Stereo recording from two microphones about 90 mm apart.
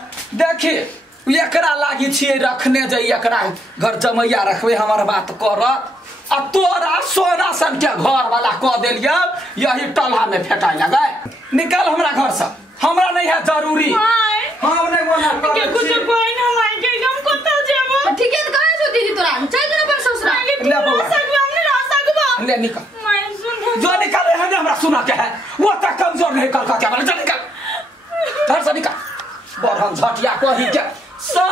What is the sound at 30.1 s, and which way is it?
Music, 35° right (ahead or behind).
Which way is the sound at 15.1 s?
5° left (ahead or behind).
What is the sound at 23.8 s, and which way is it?
Chuckle, 10° left (ahead or behind).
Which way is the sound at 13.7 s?
15° left (ahead or behind).